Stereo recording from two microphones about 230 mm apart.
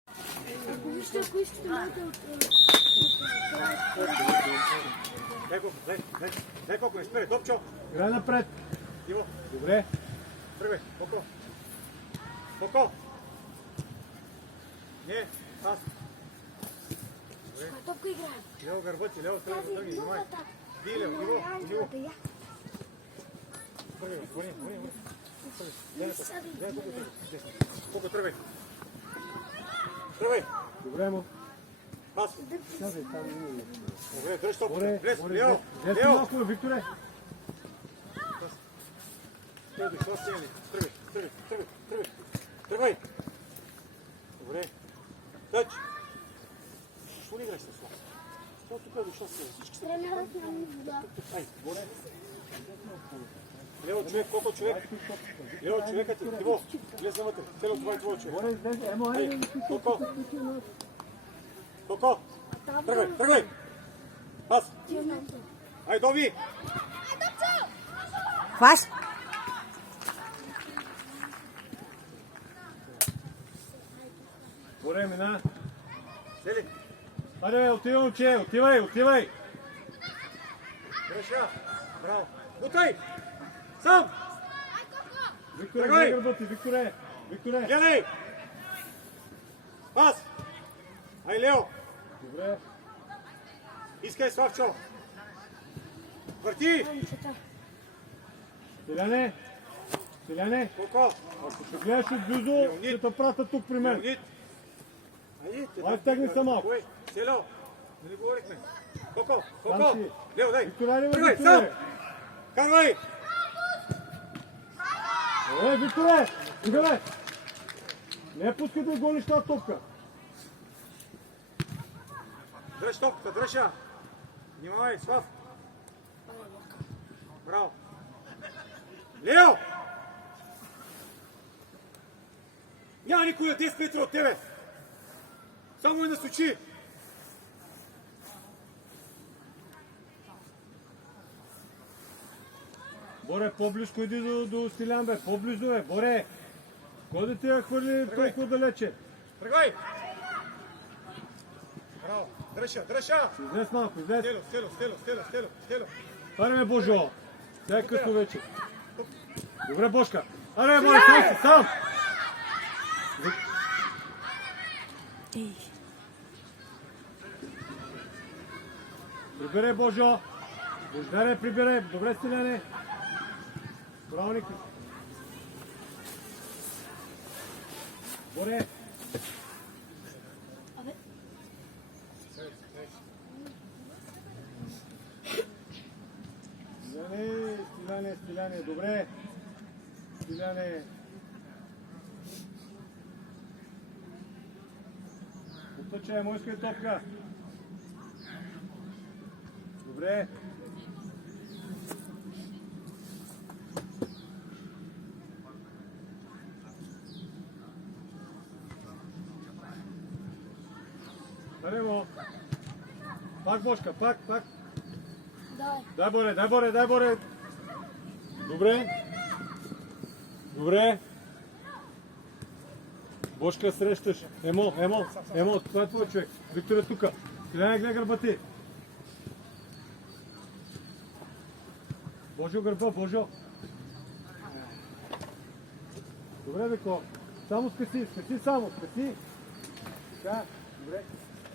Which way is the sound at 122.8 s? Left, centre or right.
Right.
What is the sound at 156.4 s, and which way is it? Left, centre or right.
A man's voice, left.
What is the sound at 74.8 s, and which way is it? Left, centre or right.
Speech, left.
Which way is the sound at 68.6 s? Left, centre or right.
Centre.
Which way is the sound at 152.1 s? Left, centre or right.
Right.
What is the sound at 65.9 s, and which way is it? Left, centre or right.
Speech, right.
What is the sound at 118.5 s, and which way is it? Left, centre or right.
Speech, left.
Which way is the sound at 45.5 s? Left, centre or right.
Right.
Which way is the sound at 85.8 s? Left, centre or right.
Right.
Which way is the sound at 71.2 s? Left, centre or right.
Right.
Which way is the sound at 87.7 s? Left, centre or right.
Right.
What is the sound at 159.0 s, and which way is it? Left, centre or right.
Speech, right.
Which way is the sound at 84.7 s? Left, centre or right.
Right.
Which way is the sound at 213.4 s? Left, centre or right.
Left.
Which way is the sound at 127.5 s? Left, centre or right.
Right.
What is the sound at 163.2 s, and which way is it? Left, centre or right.
A man's voice, left.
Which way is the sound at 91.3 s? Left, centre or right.
Right.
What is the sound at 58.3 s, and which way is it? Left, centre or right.
Speech, left.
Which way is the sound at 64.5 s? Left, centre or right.
Right.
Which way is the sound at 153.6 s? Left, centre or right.
Left.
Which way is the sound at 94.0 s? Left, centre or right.
Right.